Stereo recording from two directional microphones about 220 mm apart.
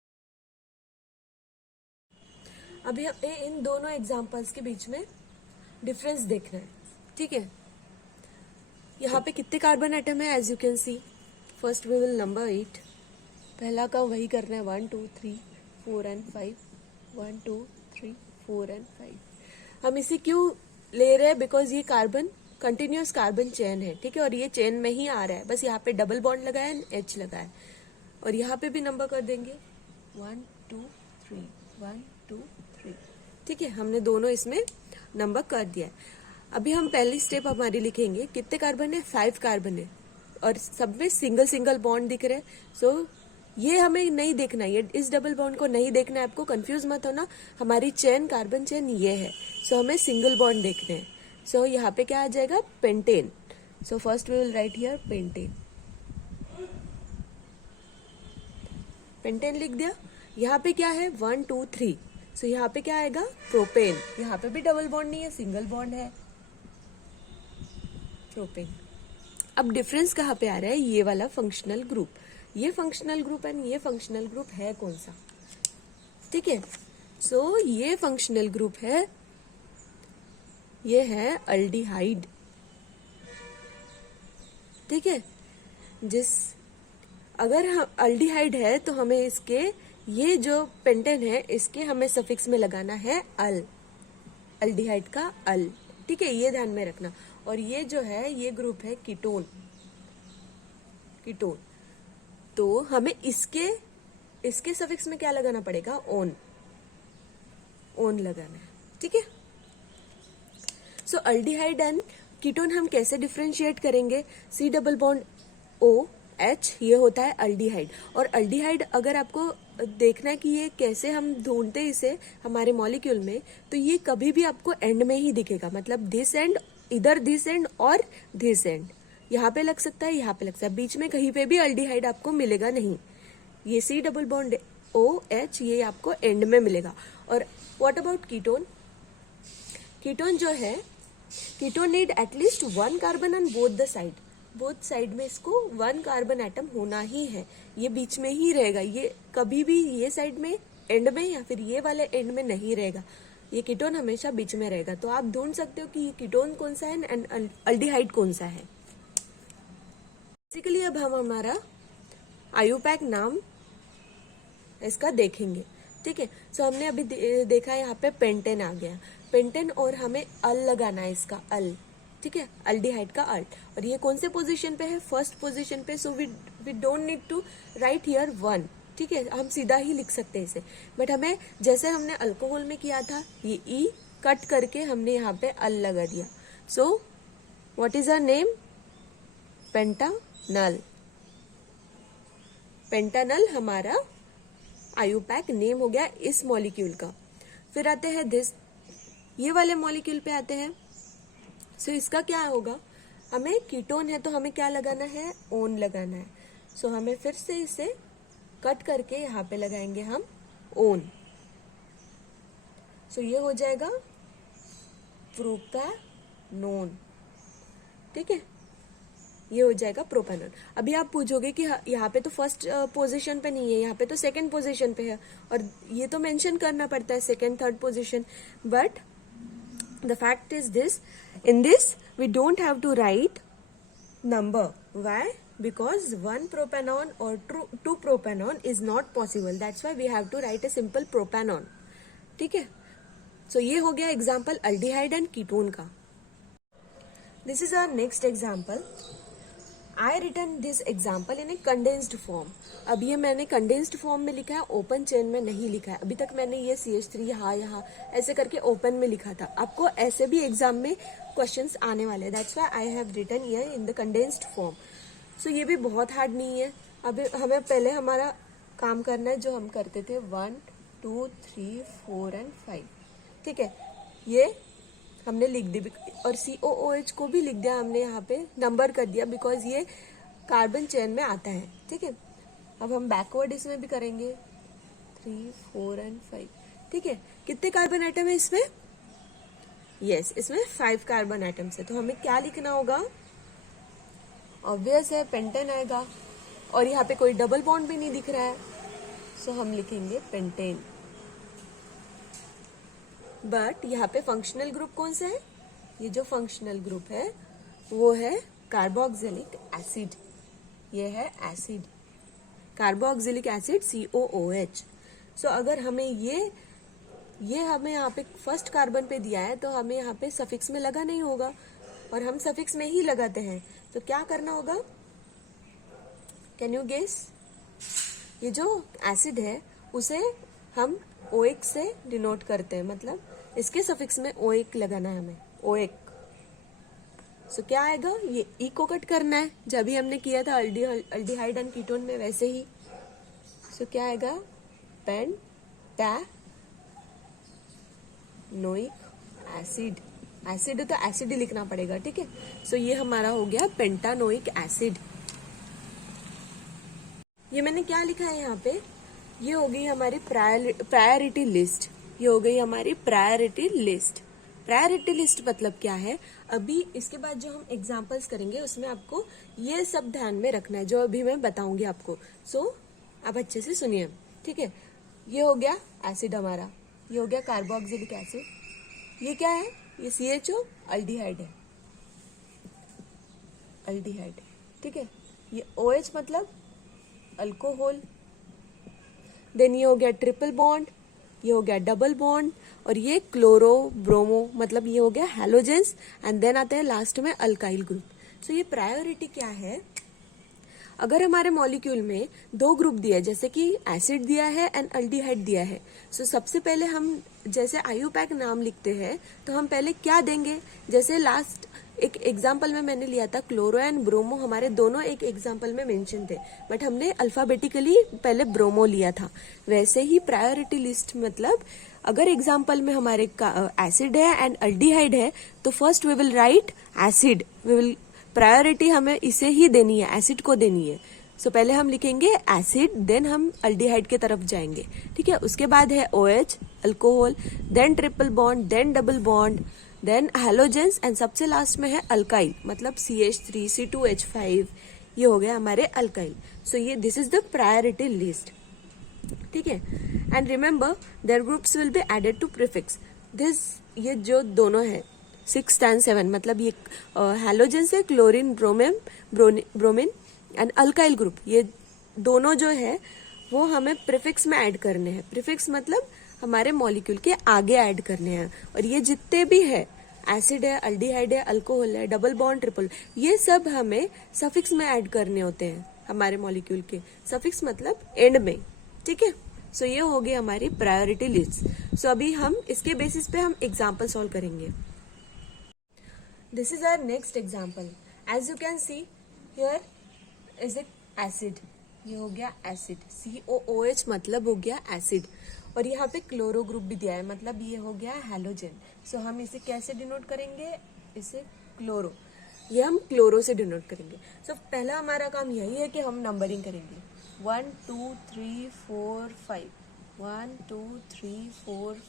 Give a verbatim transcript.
अभी हमें इन दोनों एग्जाम्पल्स के बीच में डिफरेंस देखना है, ठीक है। यहाँ पे कितने कार्बन एटम है, as you can see. First we will number eight, पहला का वही करना है, one two three four and five, one two three four and five. हम इसे क्यों ले रहे हैं, बिकॉज ये कार्बन कंटिन्यूअस कार्बन चेन है, ठीक है, और ये चेन में ही आ रहा है, बस यहाँ पे डबल बॉन्ड लगा है, एच लगा है, और यहाँ पे भी नंबर कर देंगे one two three one two three, ठीक है। हमने दोनों इसमें नंबर कर दिया है। अभी हम पहली स्टेप हमारी लिखेंगे, कितने कार्बन है, फाइव कार्बन है, और सब में सिंगल सिंगल बॉन्ड दिख रहे हैं। सो so, ये हमें नहीं देखना, ये इस डबल बॉन्ड को नहीं देखना है, आपको कंफ्यूज मत होना। हमारी चेन कार्बन चेन ये है, सो so, हमें सिंगल बॉन्ड देखने हैं। सो so, यहाँ पे क्या आ जाएगा, pentane. So first we will write here pentane, pentane लिख दिया। यहाँ पे क्या है, वन टू थ्री, सो यहाँ पे क्या आएगा, प्रोपेन। यहाँ पे भी डबल बॉन्ड नहीं है, सिंगल बॉन्ड है, प्रोपेन। अब डिफरेंस कहाँ पे आ रहा है, ये वाला फंक्शनल ग्रुप, ये फंक्शनल ग्रुप एंड ये फंक्शनल ग्रुप है कौन सा, ठीक है। सो so, ये फंक्शनल ग्रुप है, ये है अल्डिहाइड, ठीक है। जिस अगर हम अल्डिहाइड है तो हमें इसके ये जो पेंटेन है इसके हमें सफिक्स में लगाना है अल, अल्डिहाइड का अल, ठीक है, ये ध्यान में रखना। और ये जो है ये ग्रुप है कीटोन, कीटोन, तो हमें इसके इसके सफिक्स में क्या लगाना पड़ेगा, ओन, ओन लगाना है, ठीक है। सो अल्डिहाइड एंड कीटोन हम कैसे डिफरेंशिएट करेंगे, C double bond O H, ये होता है अल्डिहाइड। और अल्डिहाइड अगर आपको देखना है कि ये कैसे हम ढूंढते इसे हमारे मॉलिक्यूल में, तो ये कभी भी आपको एंड में ही दिखेगा, मतलब दिस एंड, इधर दिस एंड और दिस एंड, यहाँ पे लग सकता है, यहाँ पे लग सकता है, बीच में कहीं पे भी अल्डिहाइड आपको मिलेगा नहीं। ये C double bond O H ये आपको एंड में मिलेगा। और व्हाट अबाउट कीटोन, कीटोन जो है, ketone need at least one carbon on both the side, both side में इसको वन कार्बन एटम होना ही है, ये बीच में ही रहेगा, ये कभी भी ये साइड में एंड में या फिर ये वाले एंड में नहीं रहेगा, ये कीटोन हमेशा बीच में रहेगा। तो आप ढूंढ सकते हो कि ये कीटोन कौन सा है एंड अल्डिहाइड कौन सा है। बेसिकली अब हम हमारा आयुपैक नाम इसका देखेंगे, ठीक है। सो हमने अभी दे, देखा यहाँ पे पेंटेन आ गया, पेंटेन, और हमें अल लगाना है इसका अल, ठीक है, अल्डिहाइड का अल, और ये कौन से पोजीशन पे है, फर्स्ट पोजीशन पे। So we we don't need to right here one, ठीक है, हम सीधा ही लिख सकते हैं इसे, बट हमें जैसे हमने अल्कोहल में किया था, ये ई कट करके हमने यहाँ पे अल लगा दिया। So what is our name, पेंटानल, पेंटानल हमारा आयुपैक नेम हो गया इस मॉलिक्यूल का। फिर आते हैं दिस, ये वाले मॉलिक्यूल पे आते हैं। सो so, इसका क्या होगा, हमें कीटोन है तो हमें क्या लगाना है, ओन लगाना है। सो so, हमें फिर से इसे कट करके यहाँ पे लगाएंगे हम ओन। सो so, ये हो जाएगा प्रोपैनोन, ठीक है, ये हो जाएगा प्रोपैनोन। अभी आप पूछोगे कि यहाँ पे तो फर्स्ट पोजीशन पे नहीं है, यहाँ पे तो सेकंड पोजीशन पे है, और ये तो मेंशन करना पड़ता है second third position, but the fact is this, in this we don't have to right number, why, because one propanon or two propanon is not possible, that's why we have to write a simple propanon, ठीक है। सो so, ये हो गया example aldehyde and ketone का। This is our next example. I written this example in a condensed form. अब ये मैंने condensed form में लिखा है, ओपन चेन में नहीं लिखा है। अभी तक मैंने ये सी एच थ्री यहाँ यहाँ ऐसे करके ओपन में लिखा था, आपको ऐसे भी एग्जाम में क्वेश्चंस आने वाले हैं, that's why I have written here in the condensed form. So so, ये भी बहुत हार्ड नहीं है। अभी हमें पहले हमारा काम करना है जो हम करते थे, one two three four and five, ठीक है। ये हमने लिख दी और सी ओ ओ एच को भी लिख दिया हमने यहाँ पे, नंबर कर दिया बिकॉज ये कार्बन चेन में आता है। ठीक है, अब हम बैकवर्ड इसमें भी करेंगे, थ्री फोर एंड फाइव। ठीक है, कितने कार्बन एटम है इसमें? यस yes, इसमें फाइव कार्बन एटम्स है। तो हमें क्या लिखना होगा? ऑब्वियस है पेंटेन आएगा, और यहाँ पे कोई डबल बॉन्ड भी नहीं दिख रहा है, सो हम लिखेंगे पेंटेन। बट यहाँ पे फंक्शनल ग्रुप कौन सा है? ये जो फंक्शनल ग्रुप है वो है कार्बोक्सिलिक एसिड। ये है एसिड, कार्बोक्सिलिक एसिड सी ओ ओ एच। सो अगर हमें ये ये हमें यहाँ पे फर्स्ट कार्बन पे दिया है तो हमें यहाँ पे सफिक्स में लगा नहीं होगा, और हम सफिक्स में ही लगाते हैं। तो क्या करना होगा? Can you guess? ये जो एसिड है उसे हम ओ एक से डिनोट करते हैं, मतलब इसके सफिक्स में ओ एक लगाना है हमें, ओ एक। सो क्या आएगा? ये ई को कट करना है, जब भी हमने किया था अल्डिहाइड एंड कीटोन में वैसे ही। सो क्या आएगा? पेंटा नोइक एसिड। एसिड तो एसिड ही लिखना पड़ेगा। ठीक है, सो ये हमारा हो गया पेंटानोइक एसिड। ये मैंने क्या लिखा है यहाँ पे? ये हो गई हमारी प्रायोरिटी लिस्ट। ये हो गई हमारी प्रायोरिटी लिस्ट। प्रायोरिटी लिस्ट मतलब क्या है? अभी इसके बाद जो हम एग्जाम्पल्स करेंगे उसमें आपको ये सब ध्यान में रखना है जो अभी मैं बताऊंगी आपको। सो आप अच्छे से सुनिए। ठीक है, ये हो गया एसिड हमारा, ये हो गया कार्बोक्सिलिक एसिड। ये क्या है? ये सी एच ओ अल्डिहाइड है, अल्डिहाइड। ठीक है, ये ओ एच मतलब अल्कोहल। देन ये हो गया ट्रिपल बॉन्ड, ये हो गया डबल बॉन्ड, और ये क्लोरो ब्रोमो मतलब ये हो गया हैलोजेंस। एंड देन आते हैं लास्ट में अल्काइल ग्रुप। सो ये प्रायोरिटी क्या है? अगर हमारे मॉलिक्यूल में दो ग्रुप दिया है, जैसे कि एसिड दिया है एंड अल्डिहाइड दिया है, सो सबसे पहले हम जैसे आयुपैक नाम लिखते हैं तो हम पहले क्या देंगे? जैसे लास्ट एक एग्जाम्पल में मैंने लिया था क्लोरो एंड ब्रोमो, हमारे दोनों एक एग्जाम्पल में मेंशन थे, बट हमने अल्फाबेटिकली पहले ब्रोमो लिया था। वैसे ही प्रायोरिटी लिस्ट मतलब अगर एग्जाम्पल में हमारे एसिड है एंड अल्डिहाइड है तो first we will write acid, we will priority हमें इसे ही देनी है, एसिड को देनी है। सो so, पहले हम लिखेंगे एसिड, देन हम अल्डिहाइड के तरफ जाएंगे। ठीक है, उसके बाद है OH alcohol, then triple bond, then double bond, then halogens, and सबसे लास्ट में है अल्काइल मतलब C H three C to H five. ये हो गया हमारे अल्काइल। सो ये this is the priority list. ठीक है, and remember there groups will be added to prefix. This ये जो दोनों है सिक्स एंड सेवन मतलब ये हैलोजेंस है, chlorine bromine bromine and alkyl group, ये दोनों जो है वो हमें प्रीफिक्स में ऐड करने हैं। प्रीफिक्स मतलब हमारे मॉलिक्यूल के आगे ऐड करने हैं। और ये जितने भी है, एसिड है, अल्डिहाइड है, अल्कोहल है, डबल बॉन्ड, ट्रिपल, ये सब हमें सफिक्स में ऐड करने होते हैं हमारे मॉलिक्यूल के। सफिक्स मतलब एंड में। ठीक है, सो ये हो गई हमारी प्रायोरिटी लिस्ट। सो अभी हम इसके बेसिस पे हम एग्जाम्पल सॉल्व करेंगे। This is our next example. As you can see here is it acid. ये हो गया एसिड, सी ओ ओ एच मतलब हो गया एसिड। और यहाँ पे क्लोरो ग्रुप भी दिया है मतलब ये हो गया हैलोजन। सो so, हम इसे कैसे डिनोट करेंगे? इसे क्लोरो, ये हम क्लोरो से डिनोट करेंगे। सो so, पहला हमारा काम यही है कि हम नंबरिंग करेंगे। One two three four five, one two three four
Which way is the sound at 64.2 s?
45° left (ahead or behind).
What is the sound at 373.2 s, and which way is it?
Speech, 50° left (ahead or behind).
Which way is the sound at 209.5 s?
50° left (ahead or behind).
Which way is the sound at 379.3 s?
40° left (ahead or behind).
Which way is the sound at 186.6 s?
50° left (ahead or behind).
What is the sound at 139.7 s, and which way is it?
A woman's voice, 50° left (ahead or behind).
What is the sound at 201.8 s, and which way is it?
A woman's voice, 45° left (ahead or behind).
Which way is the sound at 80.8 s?
50° left (ahead or behind).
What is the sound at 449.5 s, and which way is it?
A woman's voice, 50° left (ahead or behind).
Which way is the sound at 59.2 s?
50° left (ahead or behind).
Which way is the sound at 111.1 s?
50° left (ahead or behind).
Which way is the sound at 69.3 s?
40° left (ahead or behind).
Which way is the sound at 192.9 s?
45° left (ahead or behind).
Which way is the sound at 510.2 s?
35° left (ahead or behind).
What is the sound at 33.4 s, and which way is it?
A woman's voice, 50° left (ahead or behind).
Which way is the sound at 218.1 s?
45° left (ahead or behind).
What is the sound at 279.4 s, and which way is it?
Speech, 45° left (ahead or behind).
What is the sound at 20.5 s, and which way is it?
A woman's voice, 50° left (ahead or behind).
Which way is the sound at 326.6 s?
45° left (ahead or behind).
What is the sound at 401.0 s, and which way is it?
A woman's voice, 45° left (ahead or behind).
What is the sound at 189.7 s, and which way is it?
A woman's voice, 45° left (ahead or behind).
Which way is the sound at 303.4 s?
50° left (ahead or behind).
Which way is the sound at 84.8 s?
50° left (ahead or behind).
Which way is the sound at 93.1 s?
45° left (ahead or behind).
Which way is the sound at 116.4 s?
45° left (ahead or behind).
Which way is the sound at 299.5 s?
35° left (ahead or behind).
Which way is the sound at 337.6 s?
45° left (ahead or behind).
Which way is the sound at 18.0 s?
45° left (ahead or behind).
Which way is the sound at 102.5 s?
45° left (ahead or behind).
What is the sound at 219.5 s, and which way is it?
A woman's voice, 50° left (ahead or behind).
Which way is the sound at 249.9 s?
45° left (ahead or behind).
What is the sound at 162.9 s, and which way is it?
A woman's voice, 45° left (ahead or behind).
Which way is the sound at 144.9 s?
45° left (ahead or behind).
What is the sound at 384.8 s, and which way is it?
Speech, 40° left (ahead or behind).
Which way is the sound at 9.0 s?
50° left (ahead or behind).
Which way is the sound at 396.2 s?
50° left (ahead or behind).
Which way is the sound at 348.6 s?
45° left (ahead or behind).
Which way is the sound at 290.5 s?
50° left (ahead or behind).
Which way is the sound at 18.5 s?
45° left (ahead or behind).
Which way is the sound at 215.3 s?
45° left (ahead or behind).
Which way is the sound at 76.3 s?
50° left (ahead or behind).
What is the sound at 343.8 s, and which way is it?
A woman's voice, 40° left (ahead or behind).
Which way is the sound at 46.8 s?
50° left (ahead or behind).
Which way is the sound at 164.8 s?
50° left (ahead or behind).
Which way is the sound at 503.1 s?
45° left (ahead or behind).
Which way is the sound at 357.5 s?
50° left (ahead or behind).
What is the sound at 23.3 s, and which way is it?
A woman's voice, 50° left (ahead or behind).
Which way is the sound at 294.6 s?
45° left (ahead or behind).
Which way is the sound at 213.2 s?
45° left (ahead or behind).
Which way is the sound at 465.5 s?
45° left (ahead or behind).